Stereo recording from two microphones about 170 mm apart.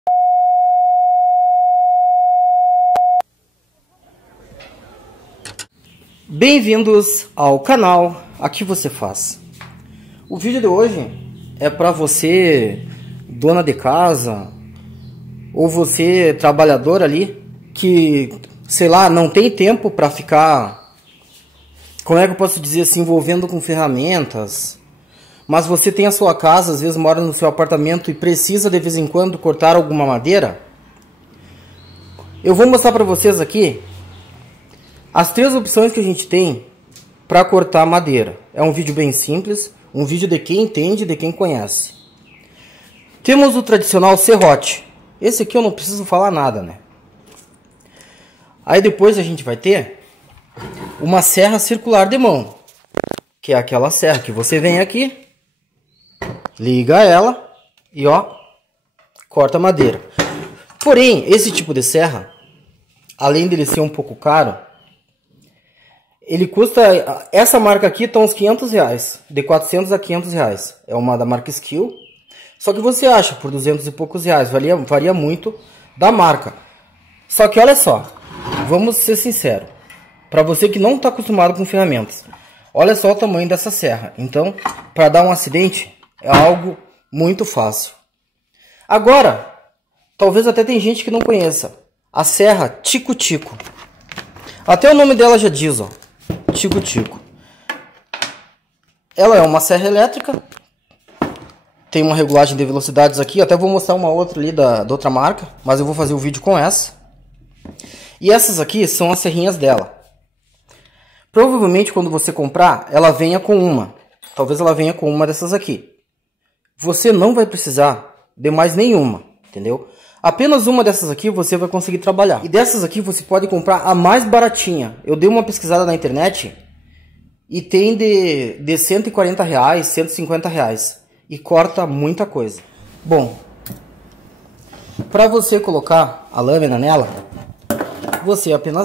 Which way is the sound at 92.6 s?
Centre (ahead or behind).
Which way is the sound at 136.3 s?
40° right (ahead or behind).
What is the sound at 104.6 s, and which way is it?
Speech, 5° right (ahead or behind).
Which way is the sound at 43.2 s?
5° right (ahead or behind).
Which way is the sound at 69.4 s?
10° right (ahead or behind).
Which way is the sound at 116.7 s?
10° right (ahead or behind).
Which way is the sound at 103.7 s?
20° right (ahead or behind).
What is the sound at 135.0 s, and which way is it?
Speech, 35° right (ahead or behind).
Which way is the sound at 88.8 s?
10° right (ahead or behind).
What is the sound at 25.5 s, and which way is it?
A man's voice, 5° right (ahead or behind).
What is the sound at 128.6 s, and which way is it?
Speech, 10° right (ahead or behind).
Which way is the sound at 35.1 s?
10° right (ahead or behind).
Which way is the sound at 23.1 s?
15° right (ahead or behind).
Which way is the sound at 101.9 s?
5° right (ahead or behind).